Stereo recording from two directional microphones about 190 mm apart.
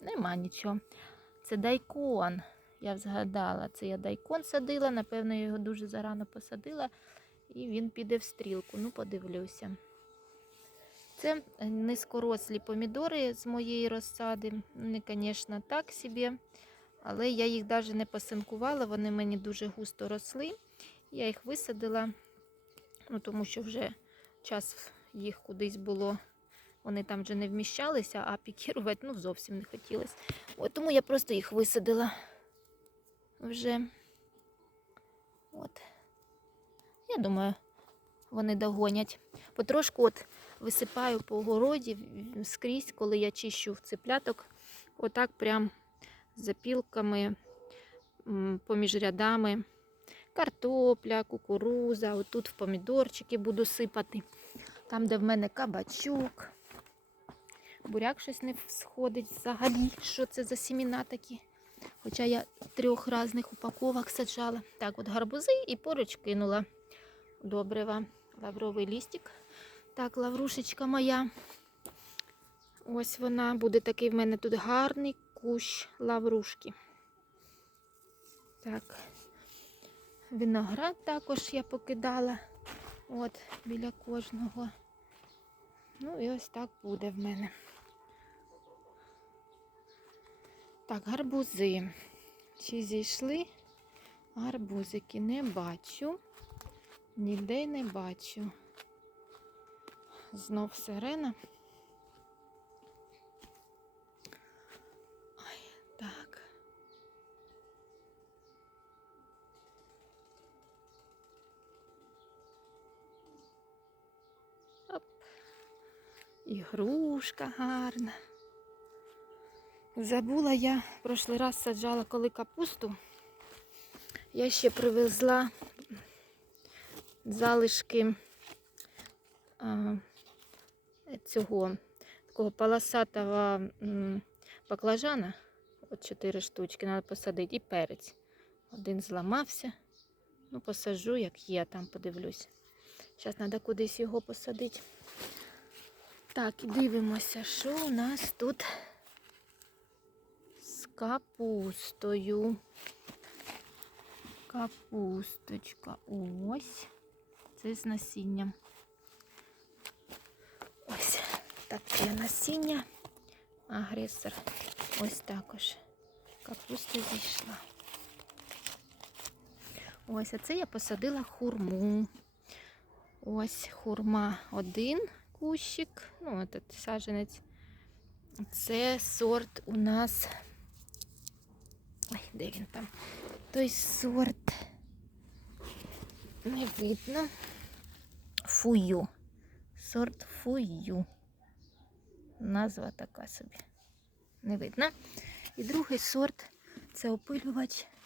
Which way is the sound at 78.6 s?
Centre (ahead or behind).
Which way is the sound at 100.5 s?
5° right (ahead or behind).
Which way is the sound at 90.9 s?
Centre (ahead or behind).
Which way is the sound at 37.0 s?
5° left (ahead or behind).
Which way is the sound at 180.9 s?
Centre (ahead or behind).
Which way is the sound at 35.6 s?
Centre (ahead or behind).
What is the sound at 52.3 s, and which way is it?
Speech, 5° left (ahead or behind).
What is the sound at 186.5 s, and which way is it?
Speech, 20° right (ahead or behind).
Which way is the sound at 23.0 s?
5° left (ahead or behind).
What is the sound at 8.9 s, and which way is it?
Speech, 5° right (ahead or behind).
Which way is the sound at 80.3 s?
15° right (ahead or behind).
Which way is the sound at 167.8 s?
40° right (ahead or behind).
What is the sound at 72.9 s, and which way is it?
Speech, centre (ahead or behind).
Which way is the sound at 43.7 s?
15° right (ahead or behind).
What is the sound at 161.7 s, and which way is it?
Speech, 15° right (ahead or behind).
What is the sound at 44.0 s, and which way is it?
Speech, 10° right (ahead or behind).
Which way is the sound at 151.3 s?
Centre (ahead or behind).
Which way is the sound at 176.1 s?
5° left (ahead or behind).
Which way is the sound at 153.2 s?
5° right (ahead or behind).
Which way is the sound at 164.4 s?
40° right (ahead or behind).